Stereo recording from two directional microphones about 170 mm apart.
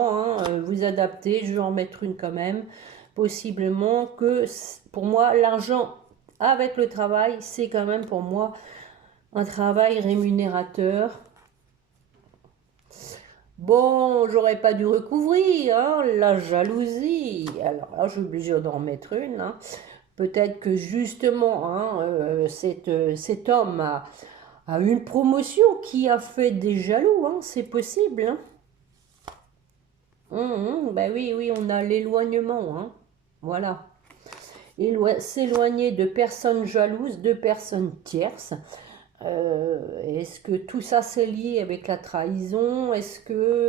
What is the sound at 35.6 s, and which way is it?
A woman's voice, 35° right (ahead or behind).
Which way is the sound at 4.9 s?
45° right (ahead or behind).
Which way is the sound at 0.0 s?
40° right (ahead or behind).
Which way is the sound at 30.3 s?
45° right (ahead or behind).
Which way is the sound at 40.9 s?
40° right (ahead or behind).